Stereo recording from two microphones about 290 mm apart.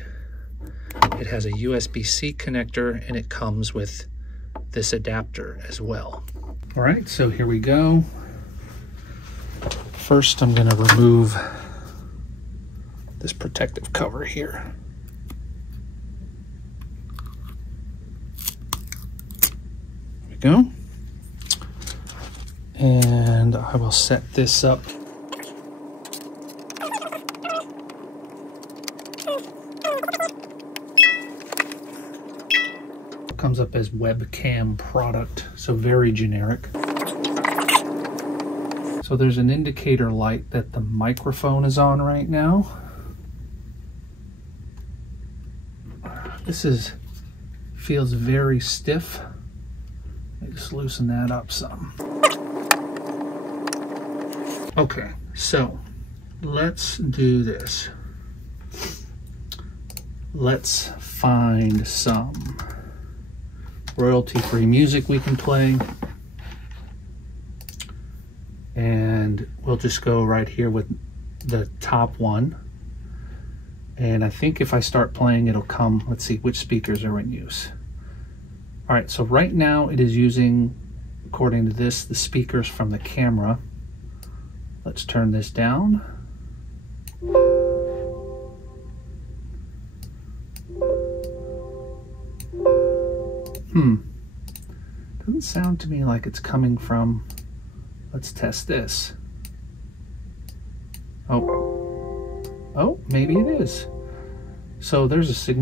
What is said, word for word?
It has a U S B C connector, and it comes with this adapter as well. All right, so here we go. First, I'm gonna remove this protective cover here. There we go. And I will set this up. Comes up as webcam product, so very generic. So there's an indicator light that the microphone is on right now. This is feels very stiff. Let me just loosen that up some. Okay, so let's do this. Let's find some royalty-free music we can play, and we'll just go right here with the top one. And I think if I start playing, it'll come. Let's see which speakers are in use. All right, so right now it is using, according to this, the speakers from the camera. Let's turn this down. Hmm, doesn't sound to me like it's coming from, let's test this. Oh, oh, maybe it is. So there's a signal.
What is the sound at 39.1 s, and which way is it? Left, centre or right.
Speech, left.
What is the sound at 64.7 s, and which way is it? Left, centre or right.
Speech, left.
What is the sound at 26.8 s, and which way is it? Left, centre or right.
Rodents, centre.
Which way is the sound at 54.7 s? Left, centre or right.
Left.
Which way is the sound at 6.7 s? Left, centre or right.
Left.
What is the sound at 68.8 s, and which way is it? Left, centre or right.
Speech, left.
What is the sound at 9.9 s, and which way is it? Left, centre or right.
Speech, left.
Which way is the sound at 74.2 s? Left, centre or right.
Left.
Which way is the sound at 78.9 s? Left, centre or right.
Left.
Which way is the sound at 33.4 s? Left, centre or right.
Left.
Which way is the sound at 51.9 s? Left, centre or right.
Centre.